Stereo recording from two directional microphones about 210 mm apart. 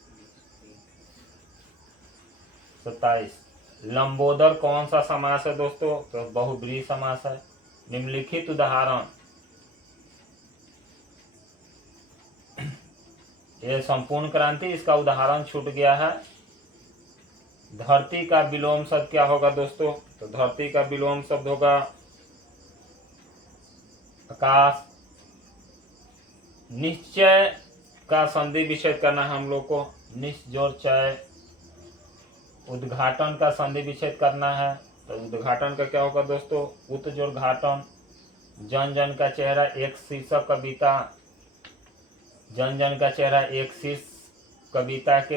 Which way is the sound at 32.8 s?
20° right (ahead or behind).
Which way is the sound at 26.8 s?
25° right (ahead or behind).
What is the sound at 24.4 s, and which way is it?
Speech, 25° right (ahead or behind).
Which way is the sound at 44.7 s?
20° right (ahead or behind).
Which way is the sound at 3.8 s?
25° right (ahead or behind).